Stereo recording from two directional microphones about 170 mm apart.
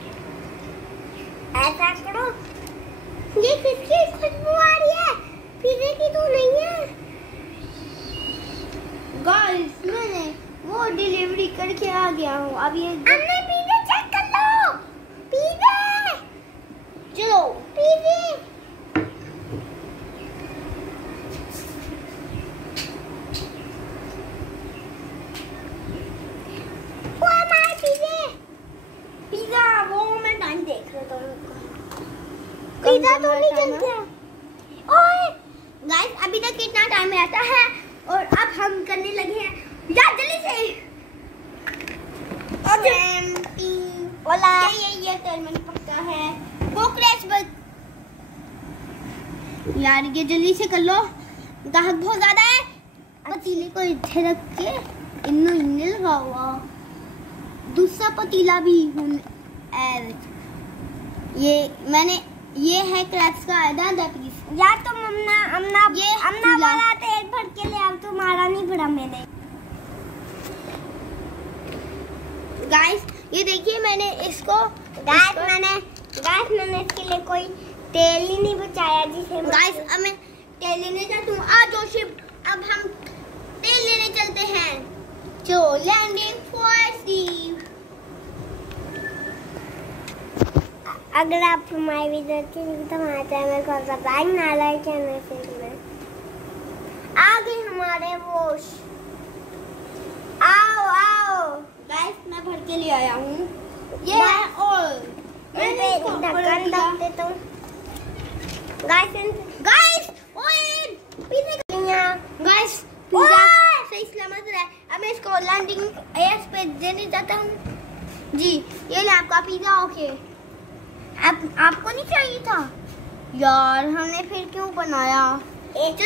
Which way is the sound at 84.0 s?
75° right (ahead or behind).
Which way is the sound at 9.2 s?
30° right (ahead or behind).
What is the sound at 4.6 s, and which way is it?
Children playing, 15° left (ahead or behind).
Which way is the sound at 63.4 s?
30° right (ahead or behind).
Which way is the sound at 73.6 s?
30° right (ahead or behind).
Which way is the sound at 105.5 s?
15° left (ahead or behind).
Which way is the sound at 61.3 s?
35° right (ahead or behind).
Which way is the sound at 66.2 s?
Centre (ahead or behind).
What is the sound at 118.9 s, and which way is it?
A child's voice, 20° right (ahead or behind).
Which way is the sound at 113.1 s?
25° left (ahead or behind).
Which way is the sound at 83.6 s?
75° right (ahead or behind).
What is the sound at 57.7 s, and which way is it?
A woman's voice, 30° right (ahead or behind).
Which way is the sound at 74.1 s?
45° right (ahead or behind).